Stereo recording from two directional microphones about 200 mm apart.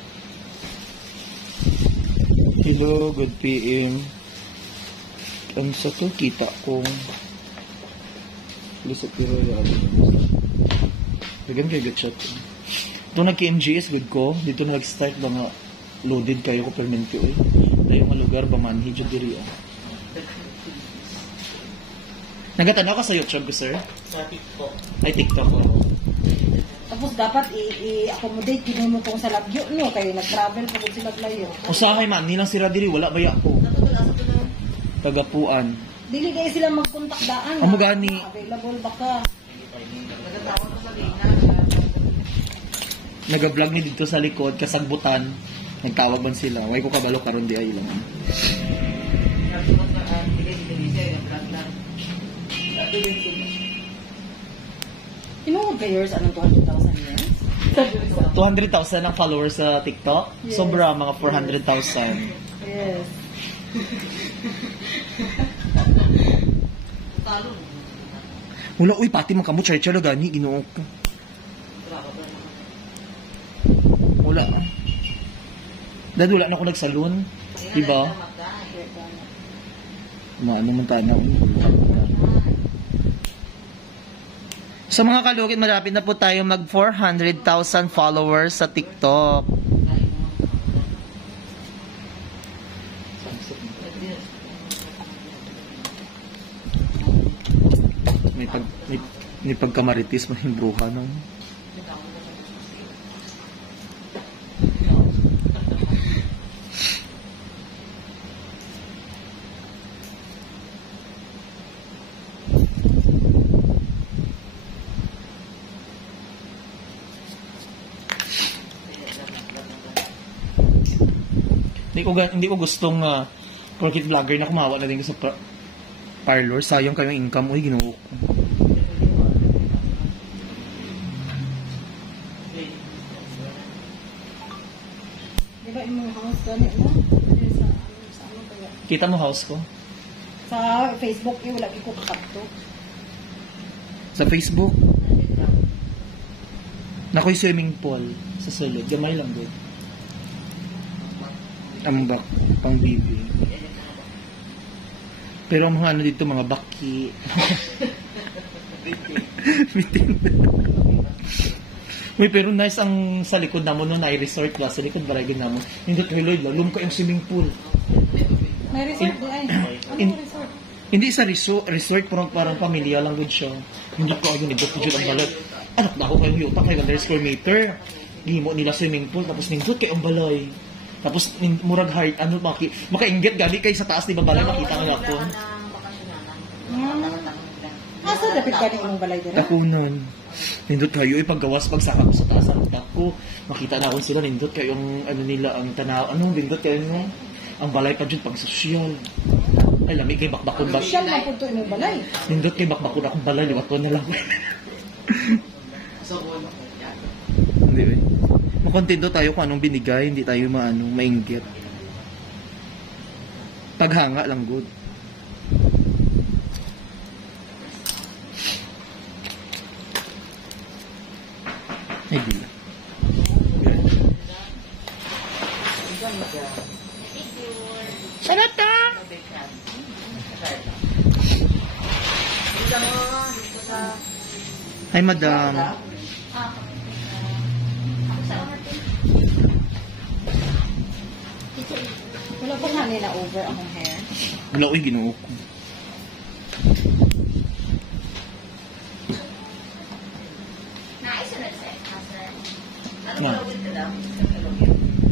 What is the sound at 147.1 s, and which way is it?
Speech, 45° right (ahead or behind).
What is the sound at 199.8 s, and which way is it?
Speech, 45° right (ahead or behind).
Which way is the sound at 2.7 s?
30° right (ahead or behind).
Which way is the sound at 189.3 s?
50° right (ahead or behind).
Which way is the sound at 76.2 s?
45° right (ahead or behind).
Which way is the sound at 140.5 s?
Centre (ahead or behind).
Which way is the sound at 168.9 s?
40° right (ahead or behind).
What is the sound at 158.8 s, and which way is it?
Speech, 50° right (ahead or behind).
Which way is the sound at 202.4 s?
45° right (ahead or behind).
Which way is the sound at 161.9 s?
45° right (ahead or behind).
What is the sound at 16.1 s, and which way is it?
Speech, 35° right (ahead or behind).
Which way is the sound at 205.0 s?
50° right (ahead or behind).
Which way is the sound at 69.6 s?
55° right (ahead or behind).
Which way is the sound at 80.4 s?
50° right (ahead or behind).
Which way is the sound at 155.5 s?
45° right (ahead or behind).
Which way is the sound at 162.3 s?
40° right (ahead or behind).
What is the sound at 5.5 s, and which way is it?
Speech, 30° right (ahead or behind).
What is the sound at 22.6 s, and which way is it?
Speech, 40° right (ahead or behind).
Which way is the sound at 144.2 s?
50° right (ahead or behind).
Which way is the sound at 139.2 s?
40° right (ahead or behind).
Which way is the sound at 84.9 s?
50° right (ahead or behind).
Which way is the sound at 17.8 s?
35° right (ahead or behind).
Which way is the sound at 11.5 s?
40° right (ahead or behind).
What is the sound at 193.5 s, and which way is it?
Speech, 40° right (ahead or behind).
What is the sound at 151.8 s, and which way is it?
Speech, 50° right (ahead or behind).